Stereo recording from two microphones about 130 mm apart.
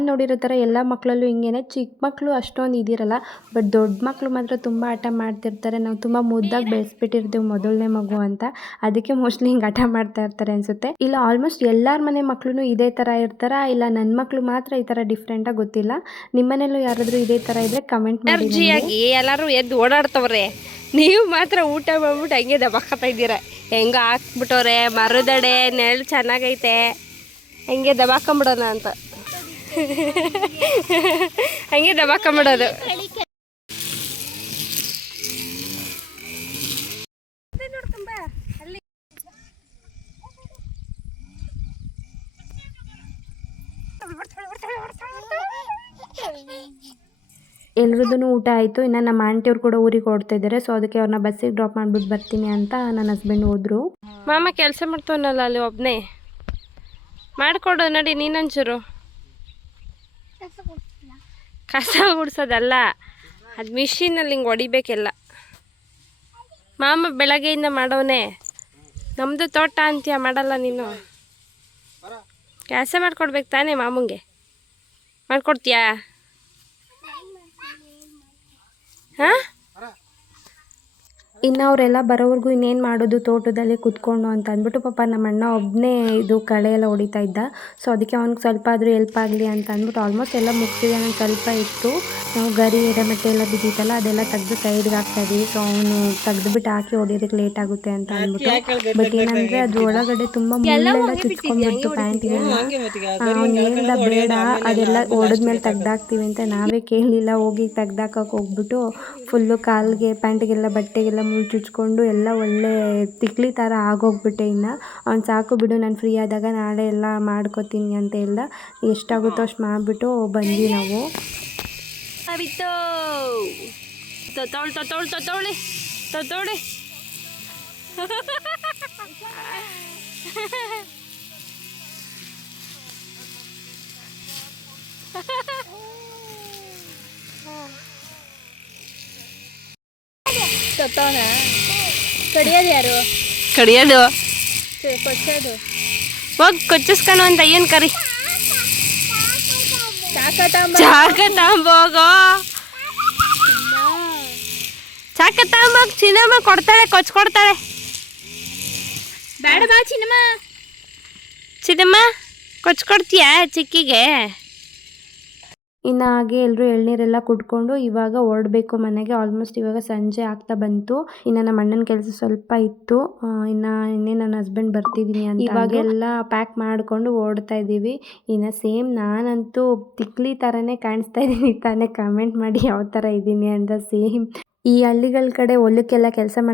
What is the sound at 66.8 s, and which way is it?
Speech, centre (ahead or behind).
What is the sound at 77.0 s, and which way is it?
Children playing, 25° right (ahead or behind).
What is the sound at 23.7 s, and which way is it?
Speech, 15° left (ahead or behind).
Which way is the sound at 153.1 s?
50° right (ahead or behind).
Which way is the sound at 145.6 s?
90° right.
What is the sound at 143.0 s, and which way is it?
Electric shaver, 70° right (ahead or behind).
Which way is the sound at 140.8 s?
90° left.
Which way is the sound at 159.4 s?
90° left.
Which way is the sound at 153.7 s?
45° left (ahead or behind).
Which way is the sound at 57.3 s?
10° right (ahead or behind).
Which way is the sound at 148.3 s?
90° right.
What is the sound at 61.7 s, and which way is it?
Speech, 5° right (ahead or behind).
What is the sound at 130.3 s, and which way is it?
Speech, 5° left (ahead or behind).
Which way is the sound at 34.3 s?
70° right (ahead or behind).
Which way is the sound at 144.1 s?
80° right.